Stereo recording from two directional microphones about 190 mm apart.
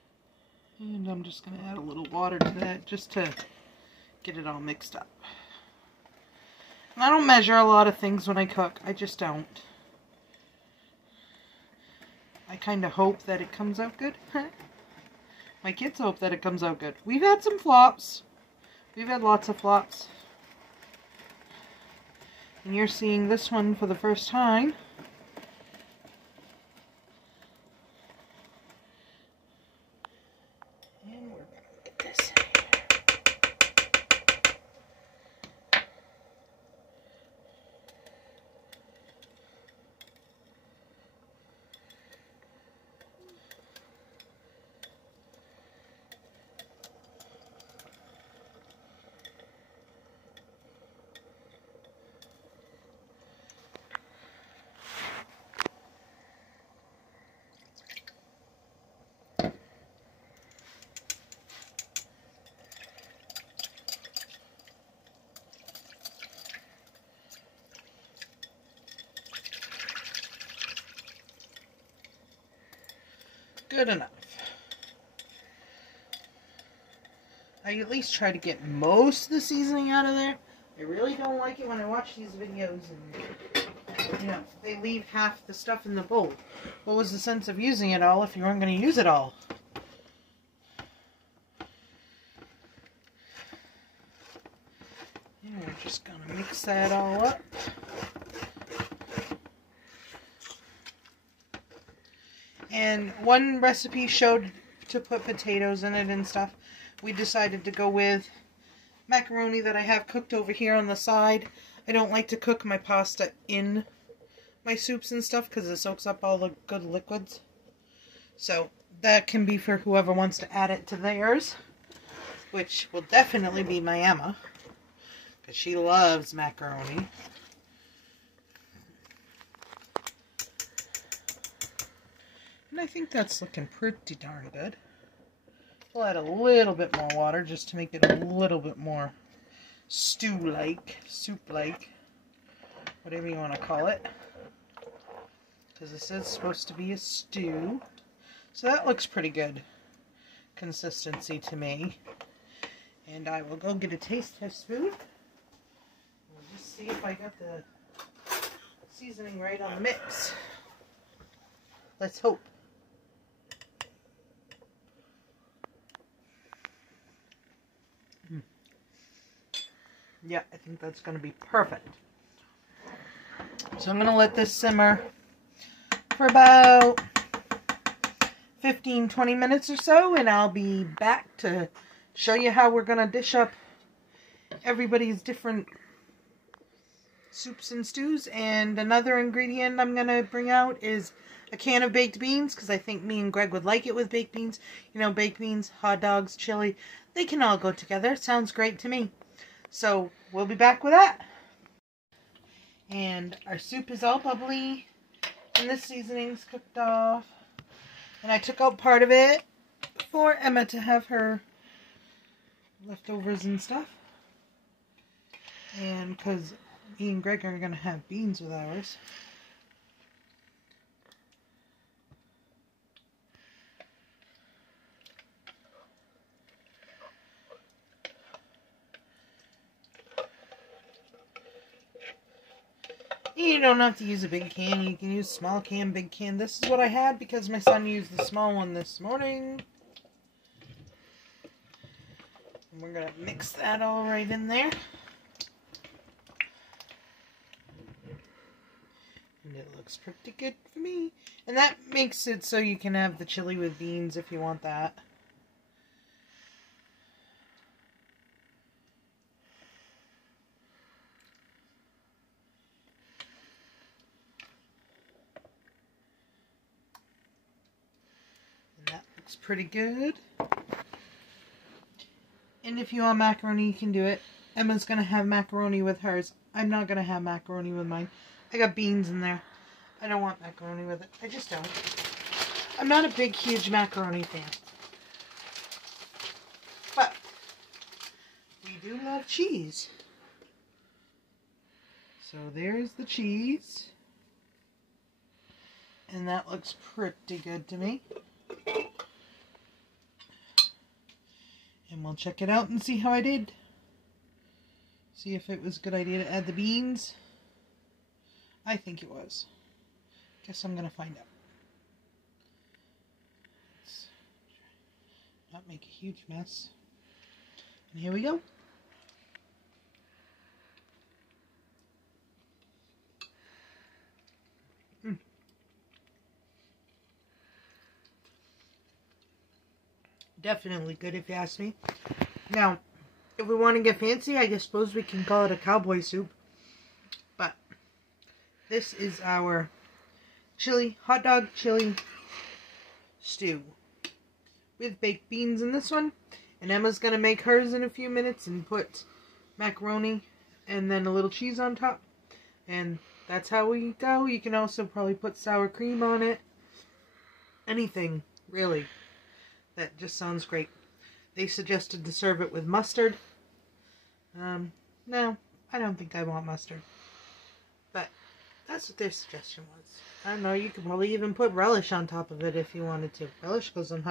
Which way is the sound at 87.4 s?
50° left (ahead or behind).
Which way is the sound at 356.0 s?
15° left (ahead or behind).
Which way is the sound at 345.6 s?
10° left (ahead or behind).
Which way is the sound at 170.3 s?
5° left (ahead or behind).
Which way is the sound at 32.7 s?
5° left (ahead or behind).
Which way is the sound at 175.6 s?
60° left (ahead or behind).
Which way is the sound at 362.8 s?
30° left (ahead or behind).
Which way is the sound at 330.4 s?
5° right (ahead or behind).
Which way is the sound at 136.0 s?
50° left (ahead or behind).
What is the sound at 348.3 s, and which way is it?
Speech, 10° left (ahead or behind).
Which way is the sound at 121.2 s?
5° right (ahead or behind).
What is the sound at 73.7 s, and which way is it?
Speech, 50° left (ahead or behind).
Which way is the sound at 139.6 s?
55° left (ahead or behind).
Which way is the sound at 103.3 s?
45° left (ahead or behind).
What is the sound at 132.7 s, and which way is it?
Speech, 75° left (ahead or behind).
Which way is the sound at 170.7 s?
10° right (ahead or behind).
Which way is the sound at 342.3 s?
20° right (ahead or behind).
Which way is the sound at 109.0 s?
70° left (ahead or behind).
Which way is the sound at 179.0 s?
5° left (ahead or behind).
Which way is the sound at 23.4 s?
25° left (ahead or behind).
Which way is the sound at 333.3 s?
10° left (ahead or behind).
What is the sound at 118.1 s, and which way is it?
Speech, 50° left (ahead or behind).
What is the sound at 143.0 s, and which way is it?
Speech, 50° left (ahead or behind).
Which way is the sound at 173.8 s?
50° left (ahead or behind).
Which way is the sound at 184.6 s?
5° right (ahead or behind).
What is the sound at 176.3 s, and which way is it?
A child's voice, 50° left (ahead or behind).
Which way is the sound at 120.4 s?
5° left (ahead or behind).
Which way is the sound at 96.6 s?
55° left (ahead or behind).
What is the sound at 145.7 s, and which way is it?
Speech, 55° left (ahead or behind).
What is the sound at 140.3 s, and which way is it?
Speech, 55° left (ahead or behind).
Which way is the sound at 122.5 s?
45° left (ahead or behind).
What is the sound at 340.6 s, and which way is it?
Speech, 30° left (ahead or behind).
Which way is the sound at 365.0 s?
10° left (ahead or behind).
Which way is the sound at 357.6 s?
10° left (ahead or behind).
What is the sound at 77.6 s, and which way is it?
Speech, 55° left (ahead or behind).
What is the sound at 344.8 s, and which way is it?
Speech, 30° left (ahead or behind).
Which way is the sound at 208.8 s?
75° left (ahead or behind).